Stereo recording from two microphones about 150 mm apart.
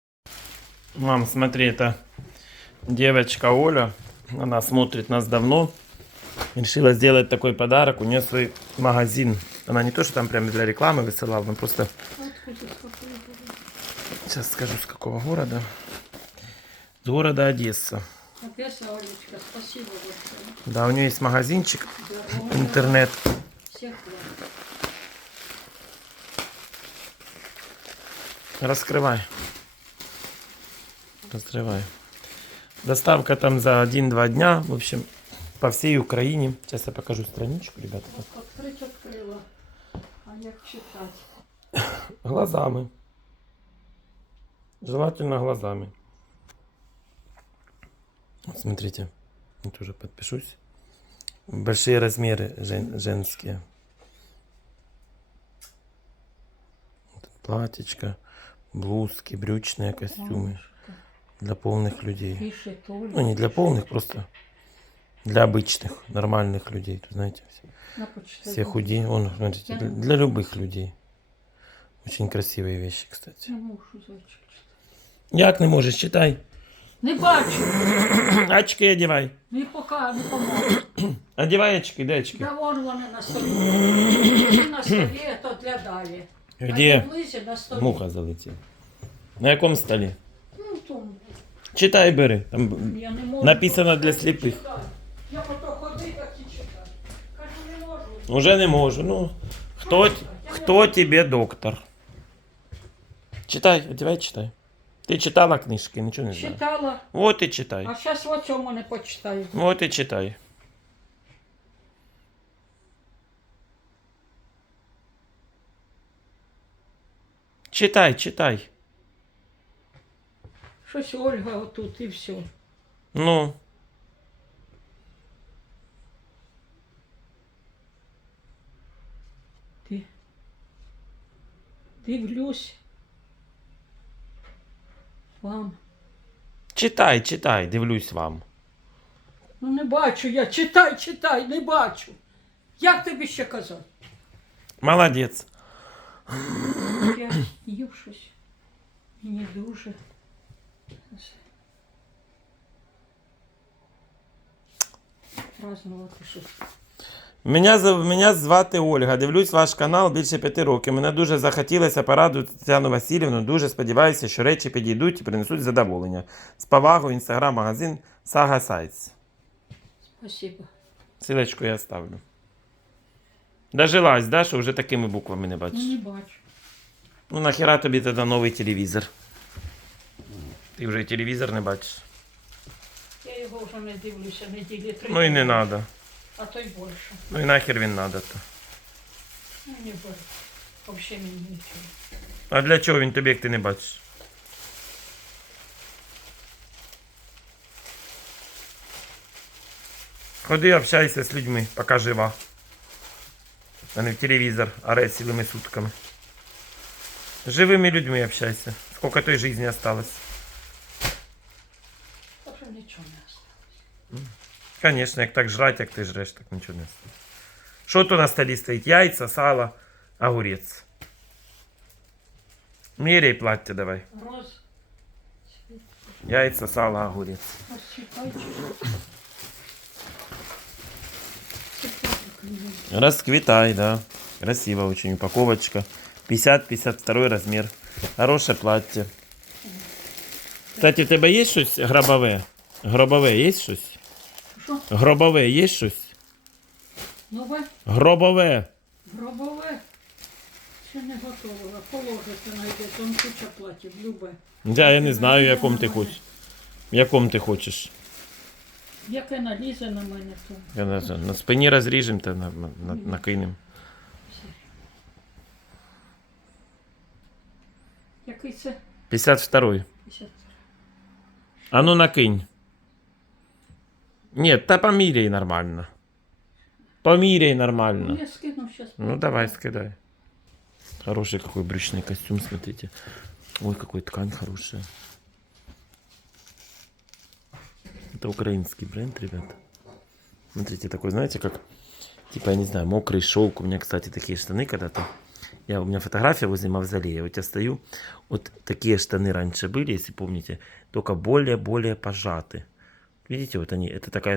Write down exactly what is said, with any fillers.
Мам, смотри, это девочка Оля, она смотрит нас давно, решила сделать такой подарок, у нее свой магазин. Она не то, что там прямо для рекламы высылала, но просто... Сейчас скажу, с какого города. С города Одесса. Одесса, Олечка, спасибо большое. Да, у нее есть магазинчик, да, интернет. Всех Раскрывай. Раскрывай. Доставка там за один-два дня, в общем, по всей Украине. Сейчас я покажу страничку, ребята. Открыть открыла, а як читать? Глазами. Желательно глазами. Вот смотрите, я тоже подпишусь. Большие размеры жен, женские. Платьечко, блузки, брючные костюмы. Для полных людей. Ну, не для полных, просто для обычных, нормальных людей. Тут, знаете, все, все худые. Вон, смотрите, для, для любых людей. Очень красивые вещи, кстати. Як не можеш, читай. Не бачу. Очки одевай. Не пока, не помогу. Одевай очки, дай очки. Да вон вони на столі. На столі, то для далі. Где? Муха залетіла. На якому столі? Ну, тому. Читай, бери. Там я не можу. Написано для сліпих. Я потім ходив, так і читаю. Кажу, не можу. Уже не можу. Ну, хто, хто тебе доктор? Читай, одевай, читай. Ти читала книжки, нічого не знаю. Читала. Вот і читай. А зараз в цьому не почитаю. Вот і читай. Читай, читай. Щось Ольга отут і все. Ну. Ти. Дивлюсь. Вам. Читай, читай, дивлюсь вам. Ну не бачу я. Читай, читай, не бачу. Як тобі ще казати? Молодець. Я їв щось. Не дуже. Мене, мене звати Ольга, дивлюсь ваш канал більше п'яти років. Мене дуже захотілося порадувати Тетяну Васильівну. Дуже сподіваюся, що речі підійдуть і принесуть задоволення. З повагою, інстаграм-магазин Saga Sites. Спасибо. Силочку я ставлю. Дожилась, да, що вже такими буквами не бачиш? Не бачу. Ну нахера тобі тоді новий телевізор? Ти вже і телевізор не бачиш. Я його вже не дивлюся неділі три. Ну і не треба. А то й більше. Ну і нахер він треба то. Ну не бачу. Взагалі мені нічого. А для чого він тобі, як ти не бачиш? Ходи, общайся з людьми, поки жива. А не в телевізор, орать цілими сутками. С живыми людьми общайся. Сколько той жизни осталось? Уже ничего не осталось. Конечно, як так жрать, як ти жрешь, так ничего не осталось. Что тут на столе стоит? Яйца, сало, огурец. Меряй платье давай. Роз. Яйца, сало, огурец. Расквитай, да. Красиво очень упаковочка. пятьдесят пятьдесят два размер. Хорошее платье. Кстати, у тебе є щось гробове? Гробове є щось? Що? Гробове є щось? Нове? Гробове. Гробове? Ще не готова. Положити знайде. Там куча платьев. Любе. Да, я не знаю, в якому ти хочеш. В якому ти хочеш. Яке налізе на мене то. На спині розріжемо та на, на, накинемо. Який це? п'ятдесят второй. п'ятдесят второй. А ну накинь. Ні, та поміряй нормально. Поміряй нормально. Ну я скину сейчас. Ну давай, скидай. Хороший какой брючный костюм, смотрите. Ой, какой ткань хорошая. Это украинский бренд, ребята. Смотрите, такой, знаете, как, типа, я не знаю, мокрый шелк. У меня, кстати, такие штаны когда-то. Я, у меня фотография возле мавзолея. Вот я стою. Вот такие штаны раньше были, если помните. Только более-более пожаты. Видите, вот они. Это такая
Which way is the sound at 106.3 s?
Centre (ahead or behind).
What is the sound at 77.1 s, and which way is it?
Speech, 5° left (ahead or behind).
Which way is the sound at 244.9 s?
65° left (ahead or behind).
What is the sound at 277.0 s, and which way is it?
Speech, 40° left (ahead or behind).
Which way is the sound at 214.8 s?
15° left (ahead or behind).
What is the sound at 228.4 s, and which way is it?
Speech, 15° left (ahead or behind).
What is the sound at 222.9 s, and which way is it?
Speech, 15° left (ahead or behind).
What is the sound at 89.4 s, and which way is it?
Speech, 60° left (ahead or behind).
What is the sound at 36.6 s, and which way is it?
Speech, 5° right (ahead or behind).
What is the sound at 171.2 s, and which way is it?
Speech, 10° left (ahead or behind).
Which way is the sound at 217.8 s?
20° left (ahead or behind).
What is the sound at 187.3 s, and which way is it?
Speech, 10° left (ahead or behind).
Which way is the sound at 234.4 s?
15° left (ahead or behind).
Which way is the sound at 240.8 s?
60° left (ahead or behind).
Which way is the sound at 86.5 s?
65° left (ahead or behind).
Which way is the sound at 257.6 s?
55° left (ahead or behind).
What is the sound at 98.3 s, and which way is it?
A man's voice, 50° left (ahead or behind).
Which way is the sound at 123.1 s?
5° left (ahead or behind).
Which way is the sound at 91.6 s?
75° left (ahead or behind).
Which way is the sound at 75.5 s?
85° left.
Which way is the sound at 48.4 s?
30° left (ahead or behind).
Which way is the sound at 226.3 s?
15° left (ahead or behind).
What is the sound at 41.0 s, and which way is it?
Speech, 10° right (ahead or behind).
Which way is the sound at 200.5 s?
15° left (ahead or behind).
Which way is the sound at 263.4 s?
30° left (ahead or behind).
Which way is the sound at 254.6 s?
50° left (ahead or behind).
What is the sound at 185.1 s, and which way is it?
Speech, 15° left (ahead or behind).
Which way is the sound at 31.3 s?
35° left (ahead or behind).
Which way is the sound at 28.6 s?
25° left (ahead or behind).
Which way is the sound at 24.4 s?
Centre (ahead or behind).